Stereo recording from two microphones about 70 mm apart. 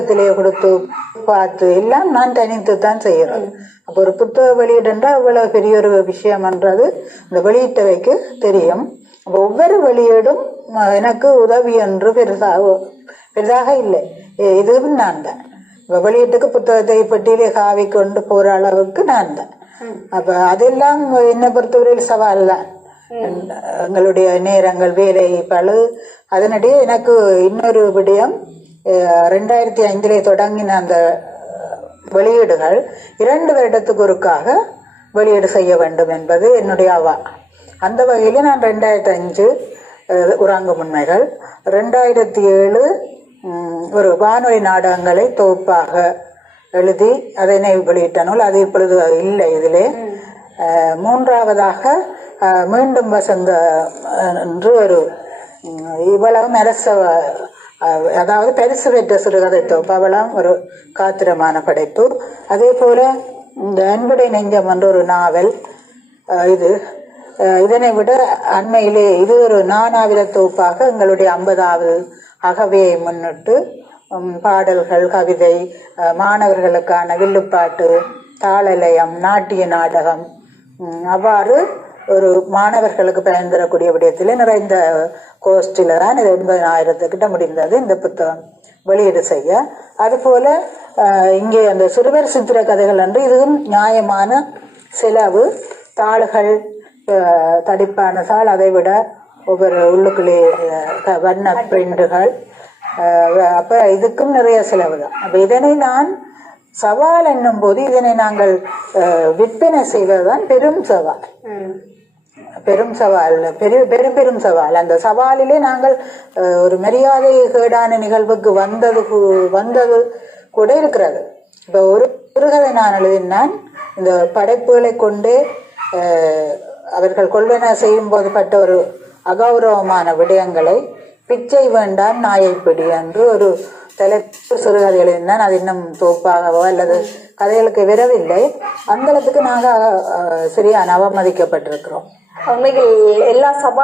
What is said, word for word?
புத்தகத்திலேயே கொடுத்து பார்த்து எல்லாம் நான் தனித்து தான் செய்யறது. அப்போ ஒரு புத்தக வெளியீடுன்றா இவ்வளவு பெரிய ஒரு விஷயம்ன்றது இந்த வெளியிட்டவைக்கு தெரியும். அப்போ ஒவ்வொரு வெளியீடும் எனக்கு உதவி என்று பெரிதாக பெரிதாக இல்லை, இதுவும் நான் தான். இப்போ வெளியீட்டுக்கு புத்தகத்தை பெட்டியிலே காவி கொண்டு போற அளவுக்கு நான் தான். அப்ப அதெல்லாம் என்னை பொறுத்தவரையில் சவால் தான். எங்களுடைய நேரங்கள், வேலை பழு. அதனிடையே எனக்கு இன்னொரு விடயம், ரெண்டாயிரத்தி ஐந்திலே தொடங்கின அந்த வெளியீடுகள் இரண்டு வருடத்துக்கு ஒருக்காக வெளியீடு செய்ய வேண்டும் என்பது என்னுடைய அவா. அந்த வகையில் நான் ரெண்டாயிரத்தி அஞ்சு உறங்கு உண்மைகள், ரெண்டாயிரத்தி ஏழு ஒரு வானொலி நாடகங்களை தொகுப்பாக எழுதி அதனை வெளியிட்ட நூல், அது இப்பொழுது இல்லை இதிலே. மூன்றாவதாக மீண்டும் வசந்த என்று ஒரு இவ்வளவும் அரச, அதாவது பரிசு பெற்ற சிறுகதை தொகுப்பு, அவளம் ஒரு காத்திரமான படைப்பு. அதே போல இந்த அன்புடை நெஞ்சம் என்ற ஒரு நாவல், இது இதனை விட அண்மையிலே இது ஒரு நானாவித தொகுப்பாக எங்களுடைய ஐம்பதாவது அகவையை முன்னிட்டு பாடல்கள், கவிதை, மாணவர்களுக்கான வில்லுப்பாட்டு, தாளலயம், நாட்டிய நாடகம், அவ்வாறு ஒரு மாணவர்களுக்கு பயன் தரக்கூடிய விடயத்தில் நிறைந்த கோஷ்டில தான் இது எண்பதாயிரத்துக்கிட்ட முடிந்தது இந்த புத்தகம் வெளியீடு செய்ய. அதுபோல இங்கே அந்த சிறுவர் சித்திர கதைகள் என்று இதுவும் நியாயமான செலவு, தாள்கள் தடிப்பான தாள், அதை விட ஒவ்வொரு உள்ளுக்குள்ளே வண்ண பிரிண்டுகள், அப்ப இதுக்கும் நிறைய செலவு தான். அப்ப இதனை நான் சவால் என்னும் போது இதனை நாங்கள் விற்பனை செய்வதுதான் பெரும் சவால், பெரும் சவால், பெரும் பெரும் பெரும் சவால். அந்த சவாலிலே நாங்கள் ஒரு மரியாதை கேடான நிகழ்வுக்கு வந்தது வந்தது கூட இருக்கிறது. இப்ப ஒரு சிறுகதை நான் எழுதினான், இந்த படைப்புகளை கொண்டே அவர்கள் கொள்வன செய்யும் போது பட்ட ஒரு அகௌரவமான விடயங்களை, பிச்சை வேண்டாம் நாயைப்பிடி என்று ஒரு தலைப்பு சிறுகதை எழுதினான். அது இன்னும் தொகுப்பாகவோ அல்லது கதைகளுக்கு வரவில்லை. அந்த அளவுக்கு நாங்கள் சரியா அவமதிக்கப்பட்டிருக்கிறோம். உண்மைகள் எல்லா சபா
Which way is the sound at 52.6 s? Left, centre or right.
Left.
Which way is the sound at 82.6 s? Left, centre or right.
Right.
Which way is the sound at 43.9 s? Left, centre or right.
Right.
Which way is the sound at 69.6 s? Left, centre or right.
Right.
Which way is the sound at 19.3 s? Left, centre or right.
Right.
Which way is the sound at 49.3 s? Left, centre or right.
Right.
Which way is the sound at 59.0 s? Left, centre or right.
Left.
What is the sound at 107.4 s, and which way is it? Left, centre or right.
A woman's voice, left.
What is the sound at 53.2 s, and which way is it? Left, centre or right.
Speech, right.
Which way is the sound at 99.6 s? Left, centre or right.
Left.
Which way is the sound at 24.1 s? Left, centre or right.
Right.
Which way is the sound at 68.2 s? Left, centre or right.
Right.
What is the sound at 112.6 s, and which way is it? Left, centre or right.
A woman's voice, left.